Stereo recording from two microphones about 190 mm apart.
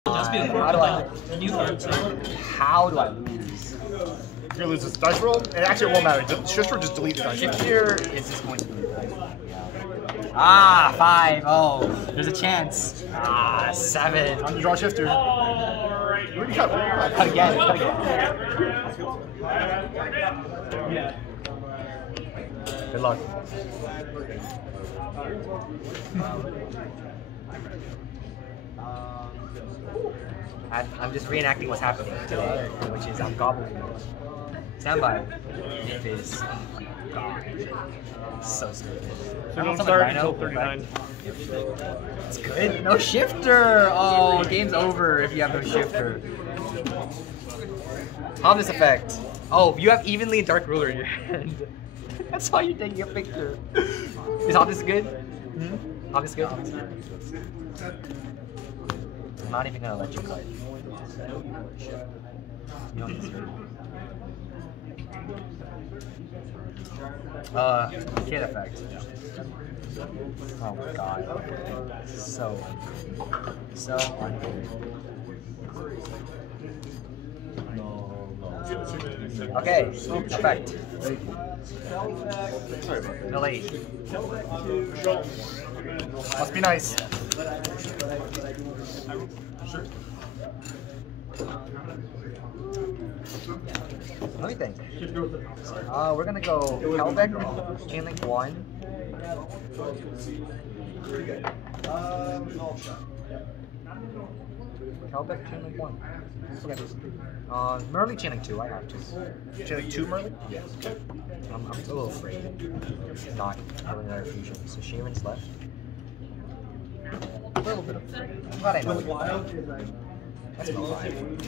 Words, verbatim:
How do I? How do I lose? You're gonna lose this dice roll, and actually it won't matter. Just just delete the dice roll. Here, it's just going to be. Ah, five. Oh, there's a chance. Ah, seven. Time to draw shifter. Where do you cut? Cut again. Cut again. Good luck. I'm, I'm just reenacting what's happening today, which is I'm gobbling. Standby. It is. God. So stupid. So don't start until thirty-nine. It's good. No shifter. Oh, game's over if you have no shifter. Omnis effect. Oh, you have evenly and Dark Ruler in your hand. That's why you're taking a picture. Is Omnis good? Hmm? Omnis good? I'm not even gonna let you cut. You don't deserve it. Uh, kid effect. Oh my god. So, so unfair. Okay, effect. Delete. Must be nice. Sure. Let me think. Uh, we're gonna go Kelbeck, Chainlink one. Kelbeck, Chainlink one. Okay. Uh, Merlin, Chainlink two. I have to. Chainlink two, Merlin? Yes. Okay. I'm, I'm a little afraid. Not having another fusion. So Sharon's left. A little bit of afraid. I'm glad I know it. That's about five.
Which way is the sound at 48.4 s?
25° left (ahead or behind).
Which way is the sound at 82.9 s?
60° left (ahead or behind).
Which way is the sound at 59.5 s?
25° left (ahead or behind).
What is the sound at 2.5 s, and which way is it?
Speech, 30° left (ahead or behind).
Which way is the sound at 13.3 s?
30° left (ahead or behind).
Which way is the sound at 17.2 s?
20° left (ahead or behind).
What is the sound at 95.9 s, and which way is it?
Speech, 20° left (ahead or behind).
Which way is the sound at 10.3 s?
15° left (ahead or behind).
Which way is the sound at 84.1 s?
10° left (ahead or behind).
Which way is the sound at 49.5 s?
35° left (ahead or behind).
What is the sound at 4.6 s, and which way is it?
Speech, 15° right (ahead or behind).